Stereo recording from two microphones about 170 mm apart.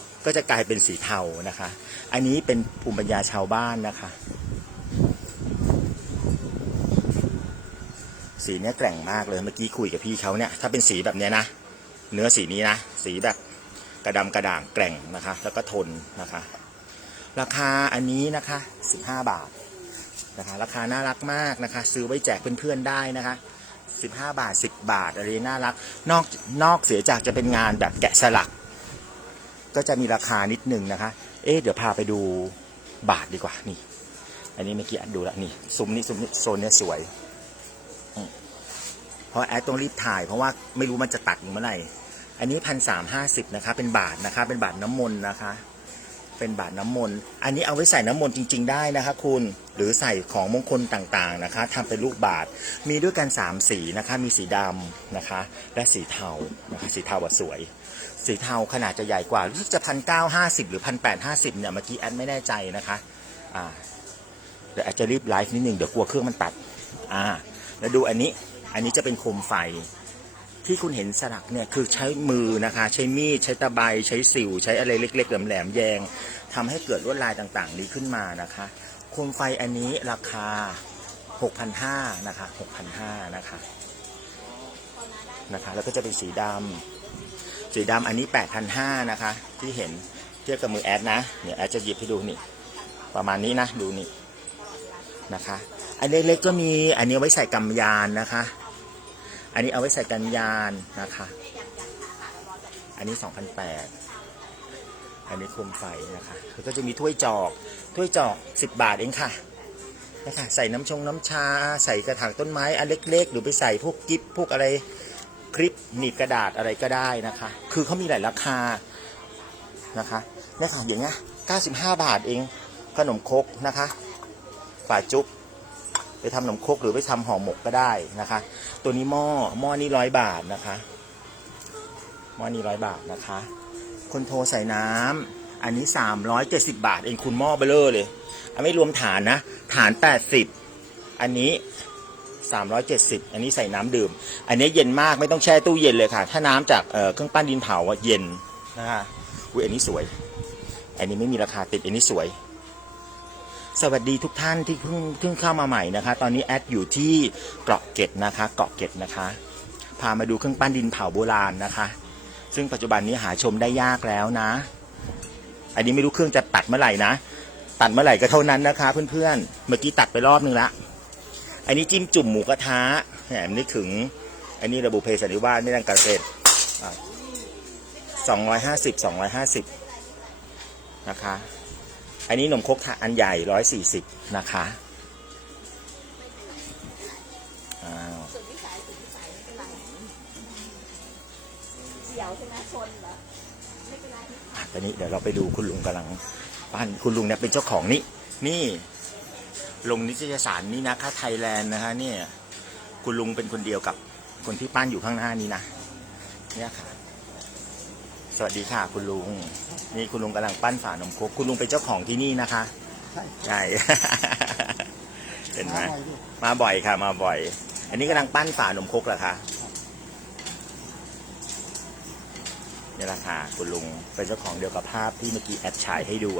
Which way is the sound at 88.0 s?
20° left (ahead or behind).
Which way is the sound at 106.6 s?
10° left (ahead or behind).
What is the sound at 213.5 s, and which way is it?
Speech, 15° left (ahead or behind).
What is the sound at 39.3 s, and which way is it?
Speech, 15° left (ahead or behind).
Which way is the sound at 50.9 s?
10° left (ahead or behind).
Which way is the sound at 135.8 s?
15° left (ahead or behind).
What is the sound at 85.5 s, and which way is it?
Speech, 15° left (ahead or behind).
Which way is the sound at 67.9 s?
15° left (ahead or behind).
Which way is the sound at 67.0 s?
10° left (ahead or behind).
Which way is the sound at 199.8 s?
Centre (ahead or behind).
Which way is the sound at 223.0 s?
5° left (ahead or behind).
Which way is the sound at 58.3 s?
10° left (ahead or behind).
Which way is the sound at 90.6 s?
5° right (ahead or behind).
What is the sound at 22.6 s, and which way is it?
Speech, 5° left (ahead or behind).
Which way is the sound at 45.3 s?
10° left (ahead or behind).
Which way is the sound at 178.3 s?
20° left (ahead or behind).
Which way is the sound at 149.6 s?
Centre (ahead or behind).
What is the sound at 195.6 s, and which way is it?
Speech, 5° left (ahead or behind).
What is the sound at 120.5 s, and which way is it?
Speech, 15° left (ahead or behind).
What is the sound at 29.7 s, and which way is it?
Speech, 20° left (ahead or behind).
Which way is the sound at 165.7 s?
10° left (ahead or behind).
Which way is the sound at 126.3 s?
10° left (ahead or behind).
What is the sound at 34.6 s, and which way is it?
Speech, 10° left (ahead or behind).